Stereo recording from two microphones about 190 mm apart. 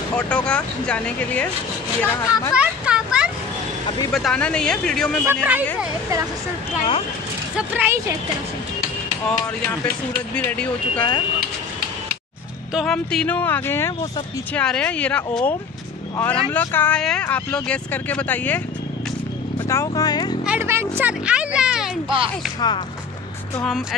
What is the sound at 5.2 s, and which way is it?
Speech, 10° right (ahead or behind).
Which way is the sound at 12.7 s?
5° left (ahead or behind).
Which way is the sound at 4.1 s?
5° left (ahead or behind).